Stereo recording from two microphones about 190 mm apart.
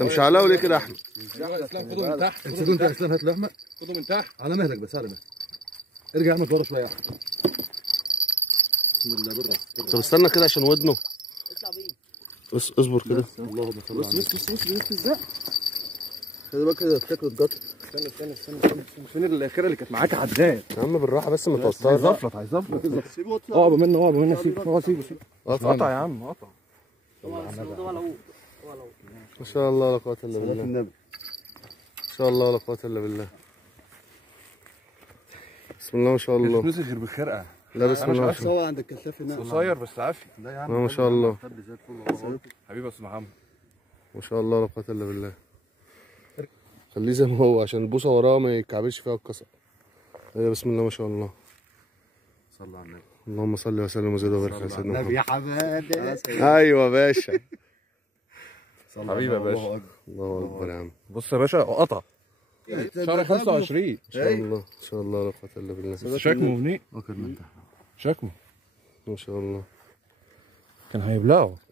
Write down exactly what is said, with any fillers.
مشعلة ولا كده احمد؟ يا اسلام خده من تحت. امسكوا انت يا اسلام، هات الاحمد خده من تحت على مهلك بس. على مهلك ارجع يا احمد ورا شويه يا احمد. بسم الله بالراحه. طب استنى كده عشان ودنه. اطلع بيه. بص اصبر كده. اللهم صل على النبي. بص بص بص بص ازاي. خلي بالك كده شكله اتجطر. استنى استنى استنى استنى فين الاخيره اللي كانت معاك يا حداد؟ يا عم بالراحه بس ما توترش. عايز افلت عايز افلت كده. سيبه اطلع. اقعد منه اقعد منه سيبه هو سيبه سيبه. قطع يا عم قطع. ما شاء الله لا قوة الا بالله. ما شاء الله لا قوة الا بالله. بسم الله ما شاء الله. مش غير بالخرقه. لا بسم الله ما شاء الله. عند الكشاف هنا قصير بس عافي. لا يا عم ما شاء الله حبيبي. بس محمد ما شاء الله لا قوة الا بالله. خليه زي ما هو عشان البوصه وراه ما يتكعبلش فيها الكسر. ايوه بسم الله ما شاء الله. صلى على النبي. اللهم صل وسلم وزد وبارك على سيدنا محمد. يا حماده. ايوه يا باشا. حبيبي يا باشا. الله اكبر يا عم. بص يا باشا قطع شهر خمسة وعشرين. ان شاء الله ان شاء الله لا قوة الا بالله. شكمه منين؟ واكل من تحت. شكمه ما شاء الله كان هيبلعه.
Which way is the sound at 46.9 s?
25° right (ahead or behind).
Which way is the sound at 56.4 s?
5° left (ahead or behind).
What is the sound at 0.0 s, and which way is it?
Speech, 10° left (ahead or behind).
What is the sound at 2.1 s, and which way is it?
Speech, 60° right (ahead or behind).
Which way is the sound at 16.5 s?
15° left (ahead or behind).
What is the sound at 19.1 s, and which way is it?
Speech, 20° right (ahead or behind).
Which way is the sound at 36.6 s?
20° right (ahead or behind).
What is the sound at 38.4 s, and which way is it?
Speech, 55° left (ahead or behind).